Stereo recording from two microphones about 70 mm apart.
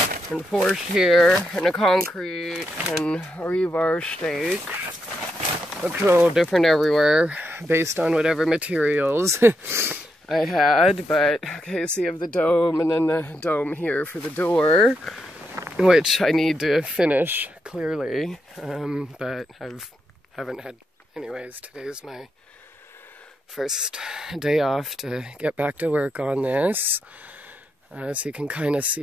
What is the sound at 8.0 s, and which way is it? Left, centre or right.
Speech, centre.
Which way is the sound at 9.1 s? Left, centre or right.
Right.